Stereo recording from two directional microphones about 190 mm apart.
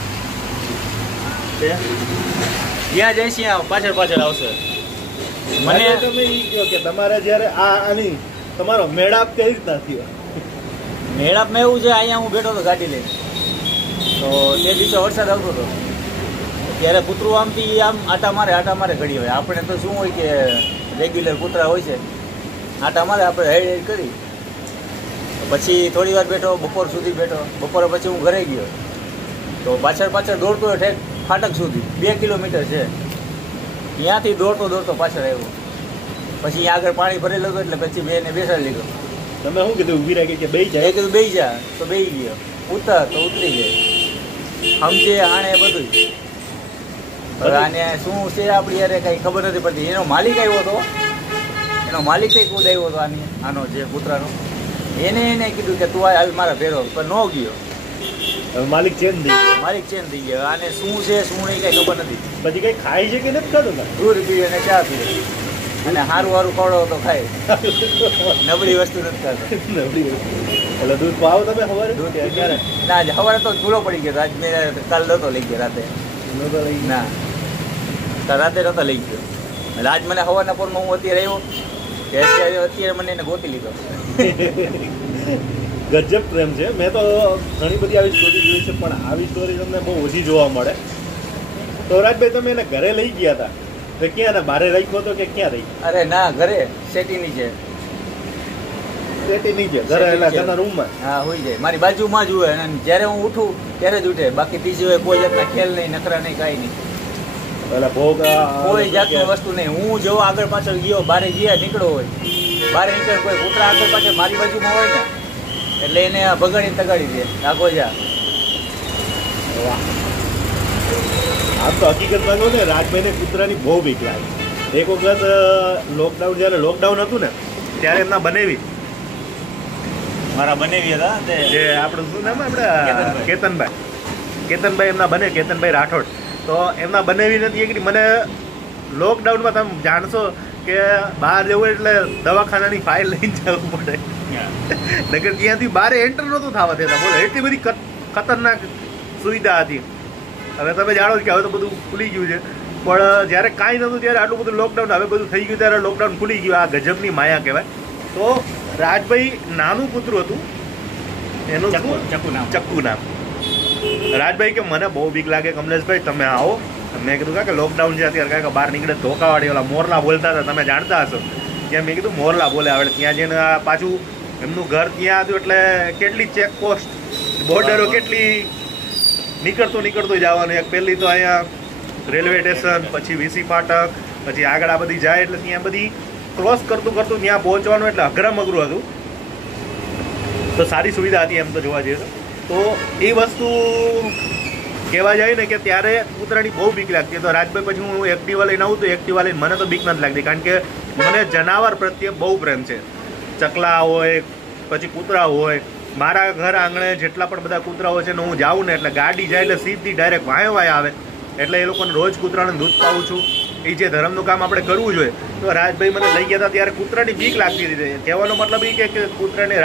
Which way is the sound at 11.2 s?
20° right (ahead or behind).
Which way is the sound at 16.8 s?
20° right (ahead or behind).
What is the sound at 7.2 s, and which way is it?
Speech, 20° left (ahead or behind).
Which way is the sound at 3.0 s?
5° right (ahead or behind).